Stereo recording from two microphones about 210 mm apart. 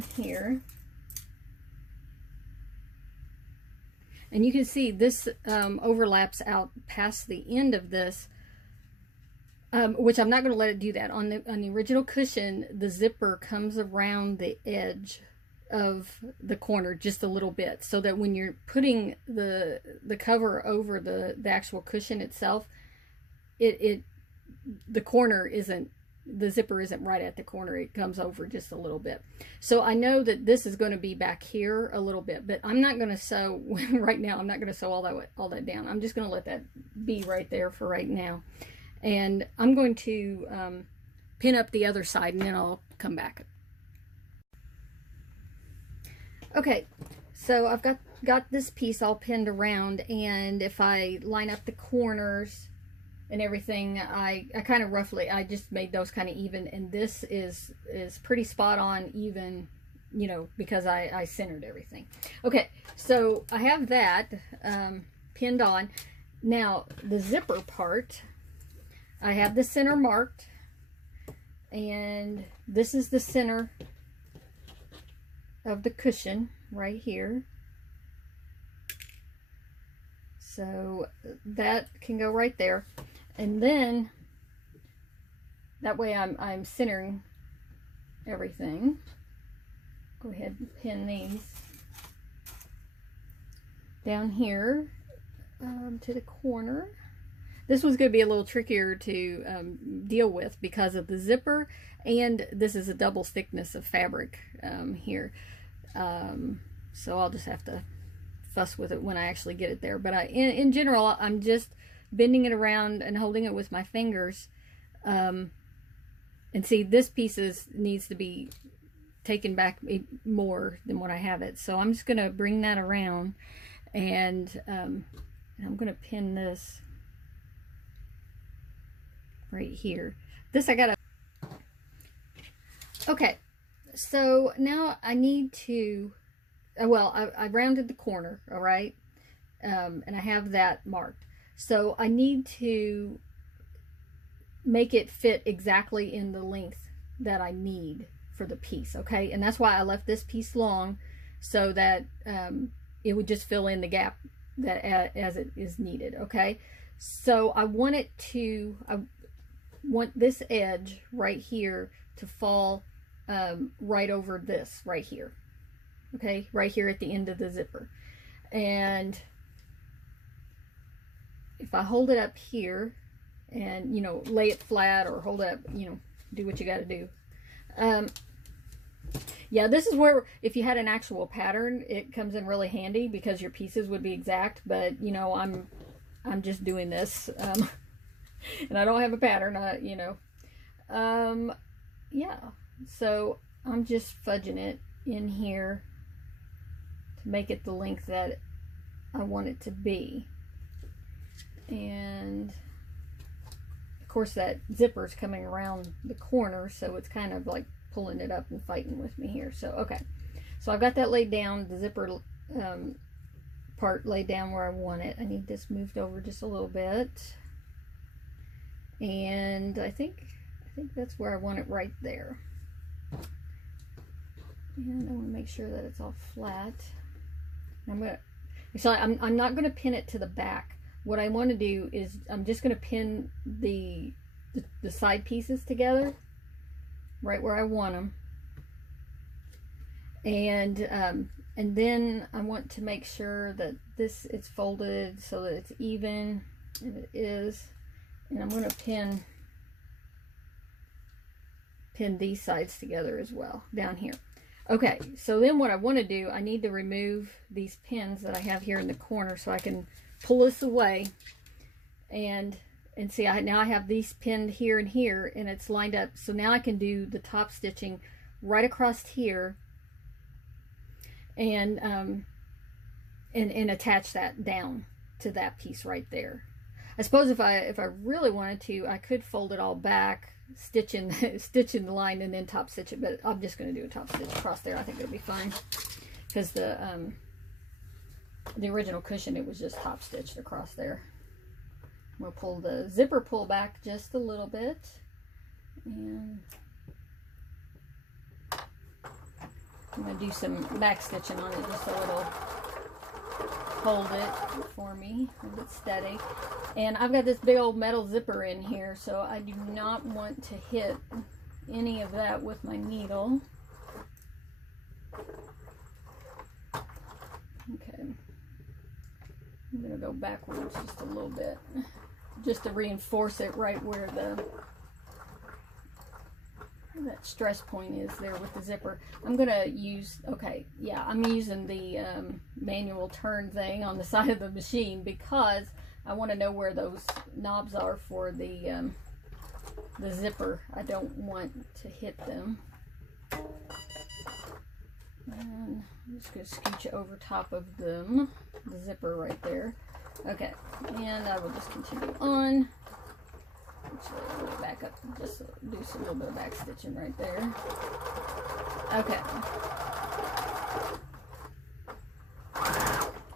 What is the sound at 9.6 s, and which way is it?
A woman's voice, 40° right (ahead or behind).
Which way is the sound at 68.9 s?
45° right (ahead or behind).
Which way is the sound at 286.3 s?
40° right (ahead or behind).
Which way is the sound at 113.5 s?
40° right (ahead or behind).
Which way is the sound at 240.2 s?
40° right (ahead or behind).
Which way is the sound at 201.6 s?
35° right (ahead or behind).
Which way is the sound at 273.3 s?
40° right (ahead or behind).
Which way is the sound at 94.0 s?
25° right (ahead or behind).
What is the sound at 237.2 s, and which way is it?
Speech, 35° right (ahead or behind).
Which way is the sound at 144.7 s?
40° right (ahead or behind).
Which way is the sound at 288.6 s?
30° right (ahead or behind).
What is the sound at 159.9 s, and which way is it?
A woman's voice, 40° right (ahead or behind).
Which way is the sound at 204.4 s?
35° right (ahead or behind).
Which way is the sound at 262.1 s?
35° right (ahead or behind).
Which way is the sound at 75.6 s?
35° right (ahead or behind).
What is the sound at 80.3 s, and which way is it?
A woman's voice, 35° right (ahead or behind).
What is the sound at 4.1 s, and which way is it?
A woman's voice, 45° right (ahead or behind).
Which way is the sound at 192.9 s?
35° right (ahead or behind).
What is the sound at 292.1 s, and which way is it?
Speech, 35° right (ahead or behind).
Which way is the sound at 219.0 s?
40° right (ahead or behind).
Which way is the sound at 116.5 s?
40° right (ahead or behind).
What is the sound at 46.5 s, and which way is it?
A woman's voice, 45° right (ahead or behind).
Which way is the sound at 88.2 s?
25° right (ahead or behind).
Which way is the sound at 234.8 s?
35° right (ahead or behind).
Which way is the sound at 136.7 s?
40° right (ahead or behind).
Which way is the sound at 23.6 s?
40° right (ahead or behind).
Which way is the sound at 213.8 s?
40° right (ahead or behind).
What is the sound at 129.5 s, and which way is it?
A woman's voice, 40° right (ahead or behind).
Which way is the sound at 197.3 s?
35° right (ahead or behind).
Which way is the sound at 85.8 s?
30° right (ahead or behind).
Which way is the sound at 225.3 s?
30° right (ahead or behind).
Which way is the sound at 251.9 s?
40° right (ahead or behind).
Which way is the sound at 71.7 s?
35° right (ahead or behind).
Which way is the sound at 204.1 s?
35° right (ahead or behind).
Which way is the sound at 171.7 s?
40° right (ahead or behind).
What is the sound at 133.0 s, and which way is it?
A woman's voice, 45° right (ahead or behind).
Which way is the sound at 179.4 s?
35° right (ahead or behind).